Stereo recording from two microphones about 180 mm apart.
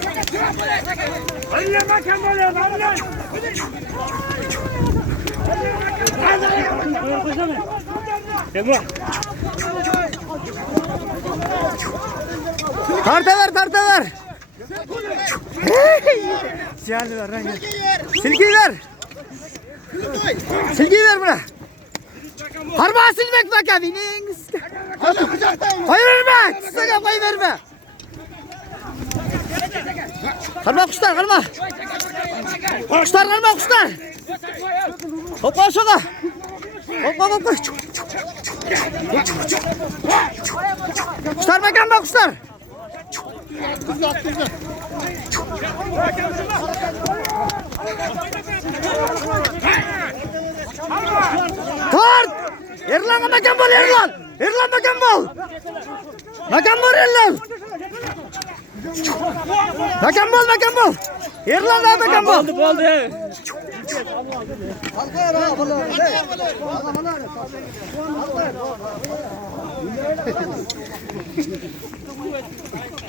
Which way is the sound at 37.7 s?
70° left (ahead or behind).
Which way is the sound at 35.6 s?
30° left (ahead or behind).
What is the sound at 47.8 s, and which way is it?
Speech, 70° left (ahead or behind).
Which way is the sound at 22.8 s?
20° left (ahead or behind).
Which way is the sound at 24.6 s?
75° left (ahead or behind).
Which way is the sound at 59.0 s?
25° left (ahead or behind).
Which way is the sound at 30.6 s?
30° left (ahead or behind).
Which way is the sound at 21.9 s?
55° left (ahead or behind).